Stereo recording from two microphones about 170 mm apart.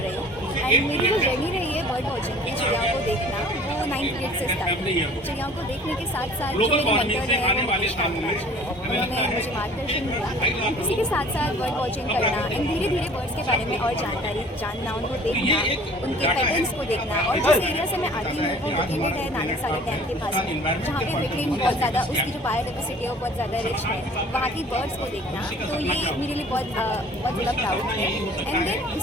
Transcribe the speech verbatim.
And मेरी जो journey रही है बर्ड वॉचिंग की, चिड़ियाओं को देखना, वो नाइन पीरियड से स्टार्ट हुई। चिड़ियाओं को देखने के साथ साथ जो मेरे मेंटर है उन्होंने मुझे मार्गदर्शन दिया। इसी के साथ साथ बर्ड वॉचिंग करना एंड धीरे धीरे बर्ड्स के बारे में और जानकारी जानना, उनको देखना, उनके पैटर्न्स को देखना। और जिस एरिया से मैं आती हूँ वो लोकेटेड है नानक सागर डैम के पास में, जहाँ पे विटलिन बहुत ज़्यादा, उसकी जो बायोडाइवर्सिटी है वो बहुत ज़्यादा रिच है। वहाँ की बर्ड्स को देखना, तो ये मेरे लिए बहुत बहुत बड़ा प्राउड है। And then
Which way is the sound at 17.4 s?
10° left (ahead or behind).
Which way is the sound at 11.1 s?
10° left (ahead or behind).